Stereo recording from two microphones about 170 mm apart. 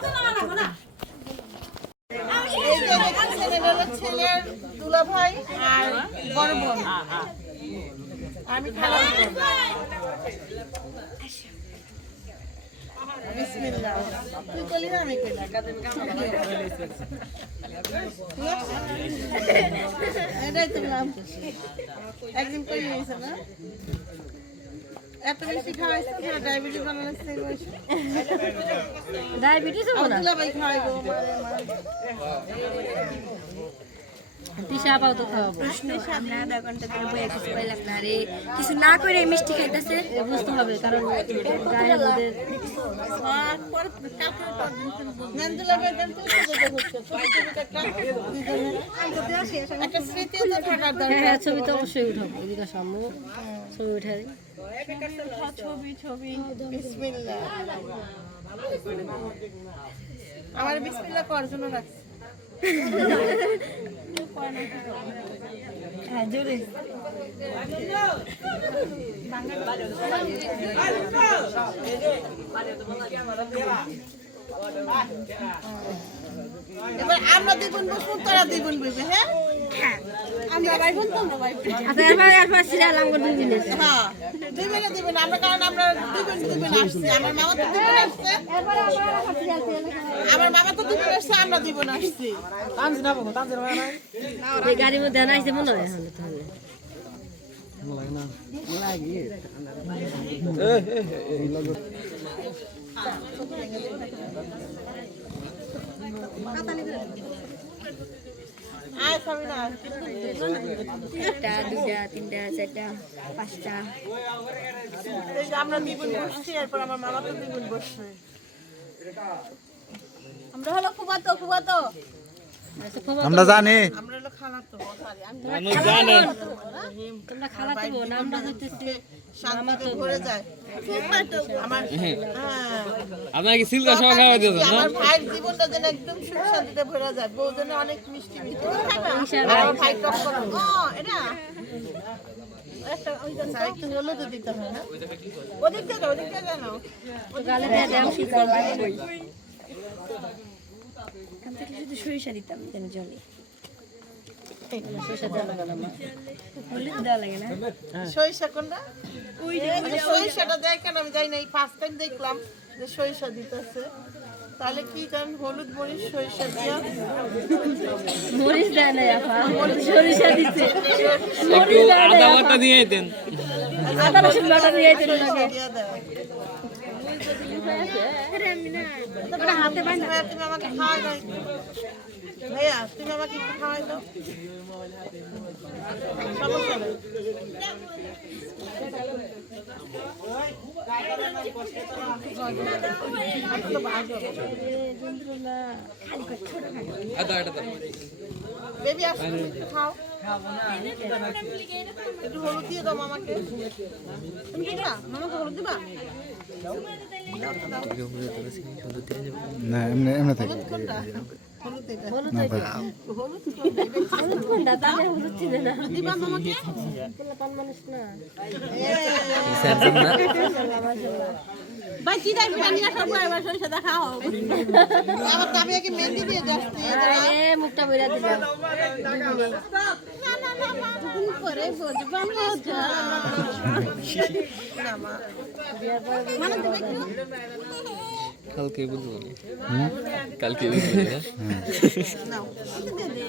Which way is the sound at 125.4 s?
45° right (ahead or behind).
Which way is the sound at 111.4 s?
90° right.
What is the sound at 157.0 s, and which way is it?
A woman's voice, 90° right.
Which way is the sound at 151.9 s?
90° right.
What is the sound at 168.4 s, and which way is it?
A woman's voice, 90° right.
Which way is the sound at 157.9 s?
20° right (ahead or behind).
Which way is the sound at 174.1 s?
90° right.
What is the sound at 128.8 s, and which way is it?
A woman's voice, 15° right (ahead or behind).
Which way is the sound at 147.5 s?
90° right.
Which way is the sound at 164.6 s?
15° right (ahead or behind).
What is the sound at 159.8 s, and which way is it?
A woman's voice, 20° right (ahead or behind).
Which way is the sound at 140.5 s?
5° left (ahead or behind).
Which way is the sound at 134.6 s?
20° right (ahead or behind).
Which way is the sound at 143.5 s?
15° right (ahead or behind).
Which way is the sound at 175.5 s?
15° right (ahead or behind).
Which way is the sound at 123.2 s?
20° right (ahead or behind).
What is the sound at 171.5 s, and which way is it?
Speech, 75° right (ahead or behind).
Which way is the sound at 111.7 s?
90° right.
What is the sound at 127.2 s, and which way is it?
Speech, 90° right.